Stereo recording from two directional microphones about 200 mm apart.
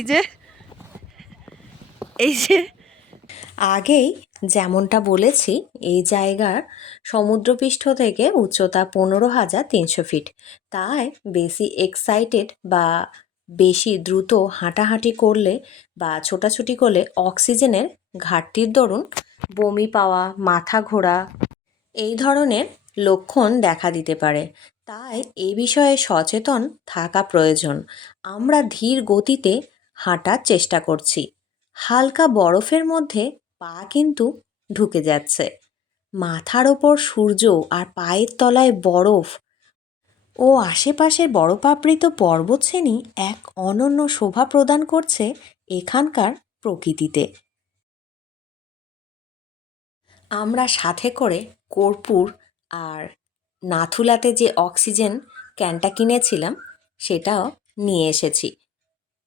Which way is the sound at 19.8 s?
20° left (ahead or behind).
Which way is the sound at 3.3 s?
35° left (ahead or behind).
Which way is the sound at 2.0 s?
Centre (ahead or behind).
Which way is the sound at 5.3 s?
30° left (ahead or behind).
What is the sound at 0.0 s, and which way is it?
Speech, 5° left (ahead or behind).